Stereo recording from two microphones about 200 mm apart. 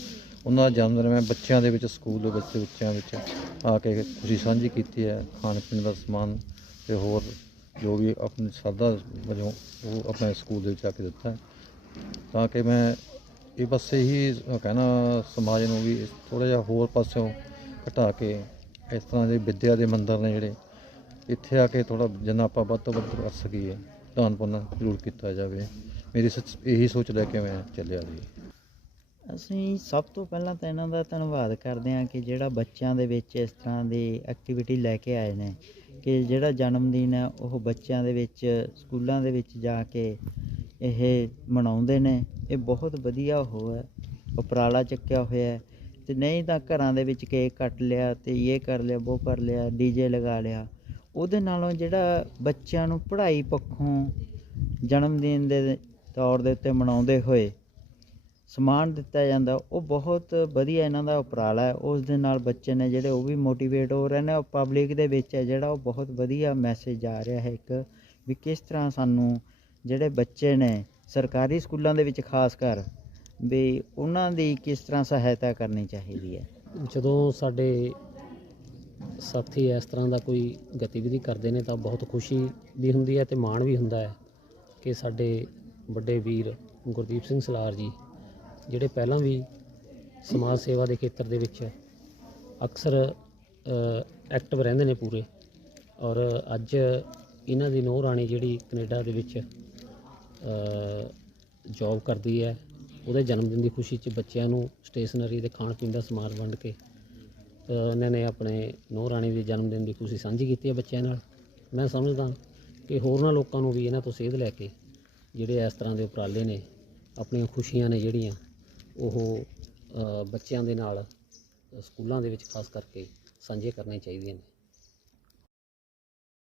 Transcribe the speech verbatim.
ਉਹਨਾਂ ਦਾ ਜਨਮ ਦਿਨ ਮੈਂ ਬੱਚਿਆਂ ਦੇ ਵਿੱਚ ਸਕੂਲ ਦੇ ਬੱਚੇ ਬੱਚਿਆਂ ਵਿੱਚ ਆ ਕੇ ਖੁਸ਼ੀ ਸਾਂਝੀ ਕੀਤੀ ਹੈ। ਖਾਣ ਪੀਣ ਦਾ ਸਮਾਨ ਅਤੇ ਹੋਰ ਜੋ ਵੀ ਆਪਣੀ ਸ਼ਰਧਾ ਵਜੋਂ ਉਹ ਆਪਣੇ ਸਕੂਲ ਦੇ ਵਿੱਚ ਆ ਕੇ ਦਿੱਤਾ ਤਾਂ ਕਿ ਮੈਂ ਇਹ ਬਸ ਇਹੀ ਕਹਿਣਾ ਸਮਾਜ ਨੂੰ ਵੀ ਥੋੜ੍ਹਾ ਜਿਹਾ ਹੋਰ ਪਾਸਿਓਂ ਘਟਾ ਕੇ ਇਸ ਤਰ੍ਹਾਂ ਦੇ ਵਿੱਦਿਆ ਦੇ ਮੰਦਰ ਨੇ ਜਿਹੜੇ ਇੱਥੇ ਆ ਕੇ ਥੋੜ੍ਹਾ ਜਿੰਨਾ ਆਪਾਂ ਵੱਧ ਤੋਂ ਵੱਧ ਕਰ ਸਕੀਏ ਦਾਨ ਪੁੰਨ ਜ਼ਰੂਰ ਕੀਤਾ ਜਾਵੇ। ਮੇਰੀ ਸੱਚ ਇਹੀ ਸੋਚ ਲੈ ਕੇ ਮੈਂ ਚੱਲਿਆ ਜੀ। ਅਸੀਂ ਸਭ ਤੋਂ ਪਹਿਲਾਂ ਤਾਂ ਇਹਨਾਂ ਦਾ ਧੰਨਵਾਦ ਕਰਦੇ ਹਾਂ ਕਿ ਜਿਹੜਾ ਬੱਚਿਆਂ ਦੇ ਵਿੱਚ ਇਸ ਤਰ੍ਹਾਂ ਦੀ ਐਕਟੀਵਿਟੀ ਲੈ ਕੇ ਆਏ ਨੇ ਕਿ ਜਿਹੜਾ ਜਨਮ ਦਿਨ ਹੈ ਉਹ ਬੱਚਿਆਂ ਦੇ ਵਿੱਚ ਸਕੂਲਾਂ ਦੇ ਵਿੱਚ ਜਾ ਕੇ ਇਹ ਮਨਾਉਂਦੇ ਨੇ। ਇਹ ਬਹੁਤ ਵਧੀਆ ਉਹ ਹੈ ਉਪਰਾਲਾ ਚੱਕਿਆ ਹੋਇਆ ਅਤੇ ਨਹੀਂ ਤਾਂ ਘਰਾਂ ਦੇ ਵਿੱਚ ਕੇਕ ਕੱਟ ਲਿਆ ਅਤੇ ਇਹ ਕਰ ਲਿਆ ਉਹ ਕਰ ਲਿਆ ਡੀ ਜੇ ਲਗਾ ਲਿਆ। ਉਹਦੇ ਨਾਲੋਂ ਜਿਹੜਾ ਬੱਚਿਆਂ ਨੂੰ ਪੜ੍ਹਾਈ ਪੱਖੋਂ ਜਨਮ ਦਿਨ ਦੇ ਤੌਰ ਦੇ ਉੱਤੇ ਮਨਾਉਂਦੇ ਹੋਏ ਸਮਾਨ ਦਿੱਤਾ ਜਾਂਦਾ ਉਹ ਬਹੁਤ ਵਧੀਆ ਇਹਨਾਂ ਦਾ ਉਪਰਾਲਾ ਹੈ। ਉਸ ਦੇ ਨਾਲ ਬੱਚੇ ਨੇ ਜਿਹੜੇ ਉਹ ਵੀ ਮੋਟੀਵੇਟ ਹੋ ਰਹੇ ਨੇ। ਉਹ ਪਬਲਿਕ ਦੇ ਵਿੱਚ ਹੈ ਜਿਹੜਾ ਉਹ ਬਹੁਤ ਵਧੀਆ ਮੈਸੇਜ ਜਾ ਰਿਹਾ ਹੈ ਇੱਕ ਵੀ ਕਿਸ ਤਰ੍ਹਾਂ ਸਾਨੂੰ ਜਿਹੜੇ ਬੱਚੇ ਨੇ ਸਰਕਾਰੀ ਸਕੂਲਾਂ ਦੇ ਵਿੱਚ ਖਾਸ ਕਰ ਵੀ ਉਹਨਾਂ ਦੀ ਕਿਸ ਤਰ੍ਹਾਂ ਸਹਾਇਤਾ ਕਰਨੀ ਚਾਹੀਦੀ ਹੈ। ਜਦੋਂ ਸਾਡੇ ਸਾਥੀ ਇਸ ਤਰ੍ਹਾਂ ਦਾ ਕੋਈ ਗਤੀਵਿਧੀ ਕਰਦੇ ਨੇ ਤਾਂ ਬਹੁਤ ਖੁਸ਼ੀ ਵੀ ਹੁੰਦੀ ਹੈ ਅਤੇ ਮਾਣ ਵੀ ਹੁੰਦਾ ਹੈ ਕਿ ਸਾਡੇ ਵੱਡੇ ਵੀਰ ਗੁਰਦੀਪ ਸਿੰਘ ਸਲਾਰ ਜੀ ਜਿਹੜੇ ਪਹਿਲਾਂ ਵੀ ਸਮਾਜ ਸੇਵਾ ਦੇ ਖੇਤਰ ਦੇ ਵਿੱਚ ਅਕਸਰ ਐਕਟਿਵ ਰਹਿੰਦੇ ਨੇ ਪੂਰੇ ਔਰ ਅੱਜ ਇਹਨਾਂ ਦੀ ਨੂੰਹ ਰਾਣੀ ਜਿਹੜੀ ਕੈਨੇਡਾ ਦੇ ਵਿੱਚ ਜੋਬ ਕਰਦੀ ਹੈ ਉਹਦੇ ਜਨਮ ਦਿਨ ਦੀ ਖੁਸ਼ੀ 'ਚ ਬੱਚਿਆਂ ਨੂੰ ਸਟੇਸ਼ਨਰੀ ਦੇ ਖਾਣ ਪੀਣ ਦਾ ਸਮਾਨ ਵੰਡ ਕੇ ਉਹਨਾਂ ਨੇ ਆਪਣੇ ਨੂੰਹ ਰਾਣੀ ਦੇ ਜਨਮ ਦਿਨ ਦੀ ਖੁਸ਼ੀ ਸਾਂਝੀ ਕੀਤੀ ਹੈ ਬੱਚਿਆਂ ਨਾਲ। ਮੈਂ ਸਮਝਦਾ ਕਿ ਹੋਰਨਾਂ ਲੋਕਾਂ ਨੂੰ ਵੀ ਇਹਨਾਂ ਤੋਂ ਸੇਧ ਲੈ ਕੇ ਜਿਹੜੇ ਇਸ ਤਰ੍ਹਾਂ ਦੇ ਉਪਰਾਲੇ ਨੇ ਆਪਣੀਆਂ ਖੁਸ਼ੀਆਂ ਨੇ ਜਿਹੜੀਆਂ ਉਹ ਬੱਚਿਆਂ ਦੇ ਨਾਲ ਸਕੂਲਾਂ ਦੇ ਵਿੱਚ ਖਾਸ ਕਰਕੇ ਸਾਂਝੀਆਂ ਕਰਨੀਆਂ ਚਾਹੀਦੀਆਂ ਨੇ।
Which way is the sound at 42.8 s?
35° left (ahead or behind).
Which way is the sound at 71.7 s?
45° left (ahead or behind).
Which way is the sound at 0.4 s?
20° left (ahead or behind).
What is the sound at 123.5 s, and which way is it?
Speech, 50° left (ahead or behind).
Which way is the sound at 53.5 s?
40° left (ahead or behind).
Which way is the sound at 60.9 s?
45° left (ahead or behind).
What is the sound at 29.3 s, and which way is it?
Speech, 40° left (ahead or behind).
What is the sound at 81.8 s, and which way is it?
Speech, 15° left (ahead or behind).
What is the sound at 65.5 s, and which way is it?
Speech, 45° left (ahead or behind).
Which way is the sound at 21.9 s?
35° left (ahead or behind).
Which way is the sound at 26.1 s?
40° left (ahead or behind).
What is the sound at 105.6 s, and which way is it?
Speech, 45° left (ahead or behind).